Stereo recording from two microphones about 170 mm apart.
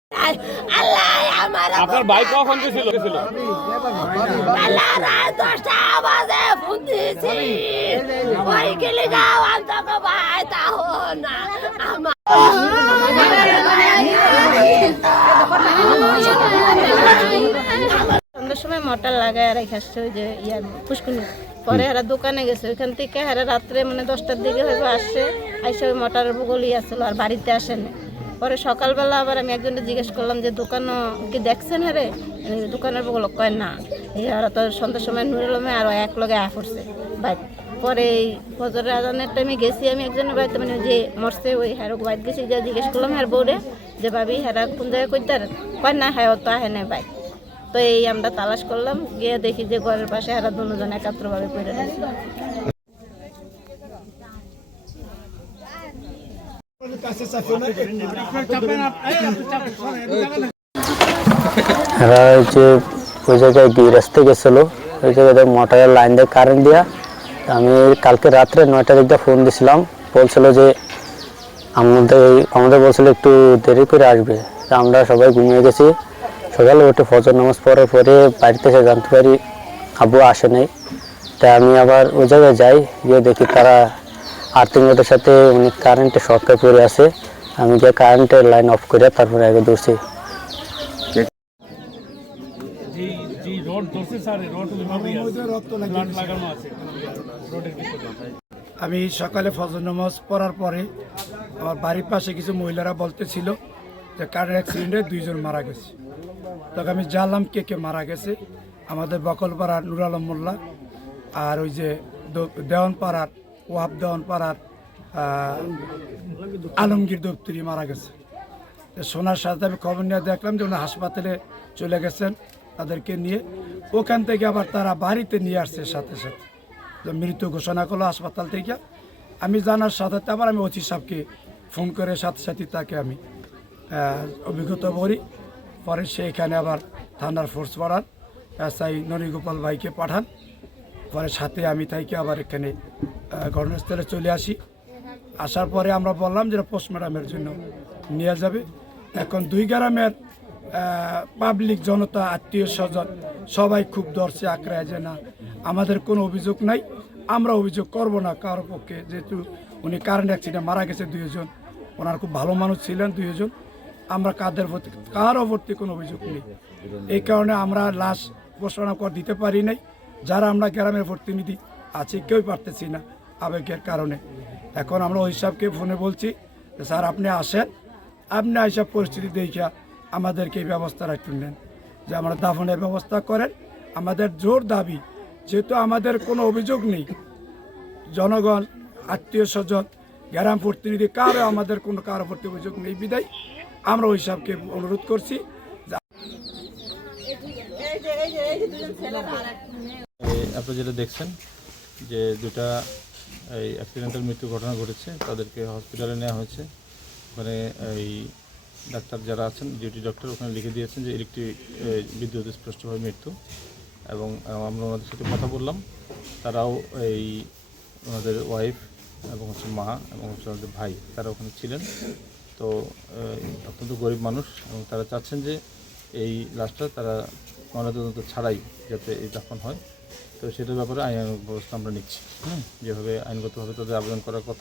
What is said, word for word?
আপনার ভাই কখন গেছিল গেছিল দশটা বাজে ফোন দিয়েছি ওই গেলে যাও আমি তোকে ভাই তাও না আমার সন্ধ্যার সময় মোটর লাগায় আর আসছে ওই যে ইয়ার পুষ্কুনি পরে এরা দোকানে গেছে ওইখান থেকে এরা রাত্রে মানে দশটার দিকে হয়তো আসছে আইসা ওই মোটরের বগলই আসছিল আর বাড়িতে আসেনি পরে সকালবেলা আবার আমি একজনকে জিজ্ঞেস করলাম যে দোকানও কি দেখছেন হ্যাঁ দোকানের বগল কয় না এই ওরা তো সন্ধ্যার সময় নুরুলমে আরও এক লগে আ করছে বাইক পরে এই ফজরের আজানের টাইমে গেছি আমি একজনের বাড়িতে মানে যে মরছে ওই হ্যারো বাইক গেছি যা জিজ্ঞেস করলাম হ্যার বউরে যে ভাবি হ্যারা কোন জায়গায় কইতার কয় না হ্যাঁ তো আহে না বাইক তো এই আমরা তালাশ করলাম গিয়ে দেখি যে ঘরের পাশে হ্যারা দুজন একাত্রভাবে পড়ে রয়েছে ওই জায়গায় গিয়ে রাস্তে গেছিল ওই জায়গায় মোটরের লাইন দিয়ে কারেন্ট দিয়া আমি কালকে রাত্রে নয়টার দিকটা ফোন দিয়েছিলাম বলছিল যে আমাদের আমাদের বলছিল একটু দেরি করে আসবে আমরা সবাই ঘুমিয়ে গেছি সকালে উঠে ফজর নামাজ পড়ার পরে বাড়িতে এসে জানতে পারি আব্বু আসে নাই তাই আমি আবার ওই জায়গায় যাই গিয়ে দেখি তারা আর্থিং রোডের সাথে উনি কারেন্টে শর্ট খেয়ে পড়ে আছে আমি গিয়ে কারেন্টের লাইন অফ করে তারপরে আগে দৌড়ছি আমি সকালে ফজর নামাজ পড়ার পরে আমার বাড়ির পাশে কিছু মহিলারা বলতেছিল যে কারেন্ট অ্যাক্সিডেন্টে দুইজন মারা গেছে তখন আমি জানলাম কে কে মারা গেছে আমাদের বকলপাড়ার নুর আলম মোল্লা আর ওই যে দেওয়ানপাড়ার ওয়াব দেওয়ানপাড়ার আলমগীর দপ্তরি মারা গেছে শোনার সাথে আমি খবর নিয়ে দেখলাম যে উনি হাসপাতালে চলে গেছেন তাদেরকে নিয়ে ওখান থেকে আবার তারা বাড়িতে নিয়ে আসছে সাথে সাথে মৃত্যু ঘোষণা করলো হাসপাতাল থেকে আমি জানার সাথে আবার আমি ওসি সাহেবকে ফোন করে সাথে সাথে তাকে আমি অভিজ্ঞতা করি পরে সেইখানে আবার থানার ফোর্স পাঠান এসআই ননীগোপাল ভাইকে পাঠান পরে সাথে আমি তাইকে আবার এখানে ঘটনাস্থলে চলে আসি আসার পরে আমরা বললাম যে পোস্টমর্টমের জন্য নিয়ে যাবে এখন দুই গ্রামের পাবলিক জনতা আত্মীয় স্বজন সবাই খুব ধরছে আঁকড়ায় যে না আমাদের কোনো অভিযোগ নাই আমরা অভিযোগ করব না কারোর পক্ষে যেহেতু উনি কারেন্ট অ্যাক্সিডেন্টে মারা গেছে দুইজন ওনার খুব ভালো মানুষ ছিলেন দুইজন আমরা কাদের প্রতি কারো প্রতি কোনো অভিযোগ নেই এই কারণে আমরা লাশ পোস্টমর্টম করে দিতে পারি নাই যারা আমরা গ্রামের প্রতিনিধি আছি কেউই পারতেছি না আবেগের কারণে এখন আমরা ওই সাহেবকে ফোনে বলছি যে স্যার আপনি আসেন আপনি এইসব পরিস্থিতি দেখা আমাদেরকে এই ব্যবস্থাটা একটু নেন যে আমরা দাফনের ব্যবস্থা করেন আমাদের জোর দাবি যেহেতু আমাদের কোনো অভিযোগ নেই জনগণ আত্মীয় স্বজন গ্রাম প্রতিনিধি কারো আমাদের কোনো কারো প্রতি অভিযোগ নেই বিদায় আমরা ওই সাহেবকে অনুরোধ করছি আপনি যেটা দেখছেন যে দুটা এই অ্যাক্সিডেন্টাল মৃত্যু ঘটনা ঘটেছে তাদেরকে হসপিটালে নেওয়া হয়েছে ওখানে এই ডাক্তার যারা আছেন ডিউটি ডক্টর ওখানে লিখে দিয়েছেন যে ইলেকট্রিক বিদ্যুৎ স্পষ্টভাবে মৃত্যু এবং আমরা ওনাদের সাথে কথা বললাম তারাও এই ওনাদের ওয়াইফ এবং হচ্ছে মা এবং হচ্ছে ওনাদের ভাই তারা ওখানে ছিলেন তো অত্যন্ত গরিব মানুষ এবং তারা চাচ্ছেন যে এই লাশটা তারা ময়নাতদন্ত ছাড়াই যাতে এই দাফন হয় তো সেটার ব্যাপারে আইন ব্যবস্থা আমরা নিচ্ছি হুম যেভাবে আইনগতভাবে তাদের আবেদন করার কথা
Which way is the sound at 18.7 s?
5° left (ahead or behind).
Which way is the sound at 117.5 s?
10° left (ahead or behind).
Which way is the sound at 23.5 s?
5° left (ahead or behind).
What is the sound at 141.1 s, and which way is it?
A man's voice, 10° left (ahead or behind).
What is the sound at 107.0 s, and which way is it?
Speech, 10° left (ahead or behind).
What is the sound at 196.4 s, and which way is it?
Chicken, 65° left (ahead or behind).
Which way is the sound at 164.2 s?
10° left (ahead or behind).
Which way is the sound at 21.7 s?
5° left (ahead or behind).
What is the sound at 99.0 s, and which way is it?
Speech, 10° left (ahead or behind).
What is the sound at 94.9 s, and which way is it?
A man's voice, 20° left (ahead or behind).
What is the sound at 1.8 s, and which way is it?
A man's voice, 35° right (ahead or behind).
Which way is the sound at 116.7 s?
10° left (ahead or behind).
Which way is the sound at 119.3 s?
10° left (ahead or behind).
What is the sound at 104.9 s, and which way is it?
Speech, 5° left (ahead or behind).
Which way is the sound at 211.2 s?
5° right (ahead or behind).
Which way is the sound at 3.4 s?
10° left (ahead or behind).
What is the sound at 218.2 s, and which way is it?
Speech, 5° right (ahead or behind).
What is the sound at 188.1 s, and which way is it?
A man's voice, 10° left (ahead or behind).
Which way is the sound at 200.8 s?
Centre (ahead or behind).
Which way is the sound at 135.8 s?
10° left (ahead or behind).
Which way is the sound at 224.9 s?
5° right (ahead or behind).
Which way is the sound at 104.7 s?
5° right (ahead or behind).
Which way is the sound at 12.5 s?
15° left (ahead or behind).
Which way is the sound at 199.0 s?
25° right (ahead or behind).